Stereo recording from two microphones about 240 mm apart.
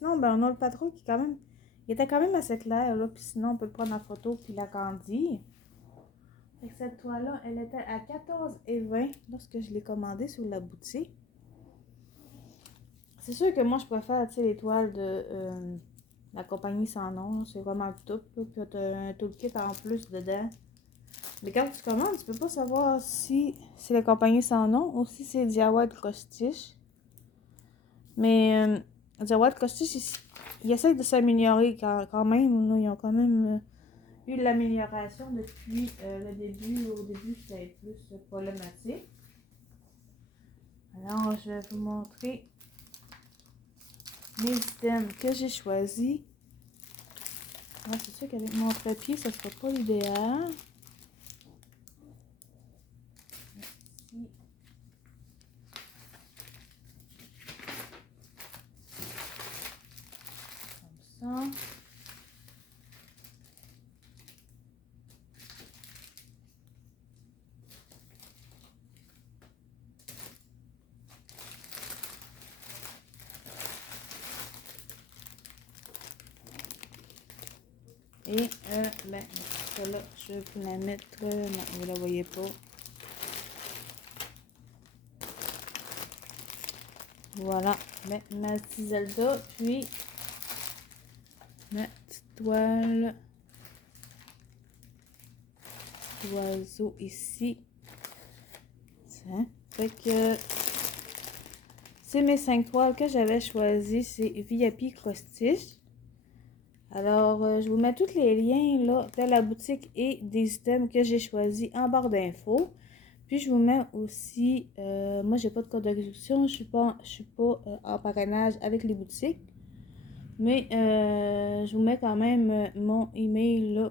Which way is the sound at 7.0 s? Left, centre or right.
Left.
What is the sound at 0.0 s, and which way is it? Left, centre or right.
Speech, left.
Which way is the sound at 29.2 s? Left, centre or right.
Left.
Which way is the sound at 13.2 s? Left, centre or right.
Left.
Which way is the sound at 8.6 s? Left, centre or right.
Left.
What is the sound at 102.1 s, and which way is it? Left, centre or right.
Speech, left.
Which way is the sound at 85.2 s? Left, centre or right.
Left.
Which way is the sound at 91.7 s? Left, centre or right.
Left.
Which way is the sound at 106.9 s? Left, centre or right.
Left.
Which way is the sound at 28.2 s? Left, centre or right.
Centre.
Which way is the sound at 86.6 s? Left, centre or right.
Left.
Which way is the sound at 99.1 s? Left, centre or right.
Left.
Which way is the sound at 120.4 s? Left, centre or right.
Left.